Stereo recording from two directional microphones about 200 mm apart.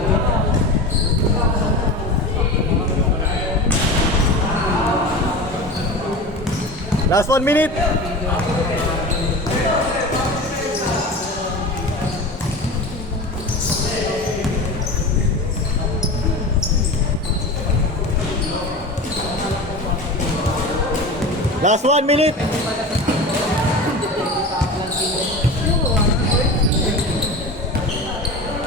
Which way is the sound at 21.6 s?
35° right (ahead or behind).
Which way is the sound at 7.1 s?
15° left (ahead or behind).